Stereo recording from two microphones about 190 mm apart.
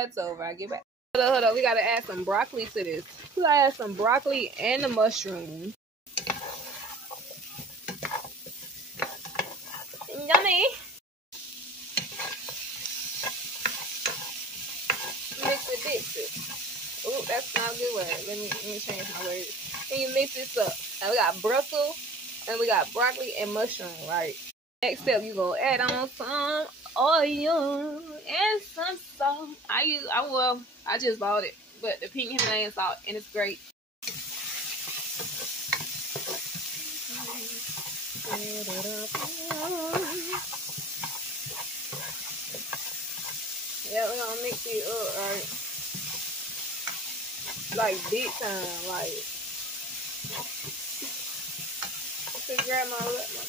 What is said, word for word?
That's over. I get back. Hold on, hold on. We gotta add some broccoli to this. We gotta add some broccoli and the mushrooms. Yummy. Mix it, mix it. Ooh, that's not a good word. Let me, let me change my words. And you mix this up. Now we got Brussels and we got broccoli and mushroom, right? Next step, you gonna add on some oil and some salt. I use, I will, I just bought it, but the pink Himalayan salt, and it's great. Yeah, we're gonna mix it up, right? Like big time, like. So grandma, let my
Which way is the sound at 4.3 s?
5° right (ahead or behind).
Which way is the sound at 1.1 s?
Centre (ahead or behind).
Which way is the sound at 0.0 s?
15° right (ahead or behind).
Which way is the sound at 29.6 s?
15° left (ahead or behind).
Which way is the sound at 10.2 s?
5° right (ahead or behind).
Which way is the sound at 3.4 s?
15° right (ahead or behind).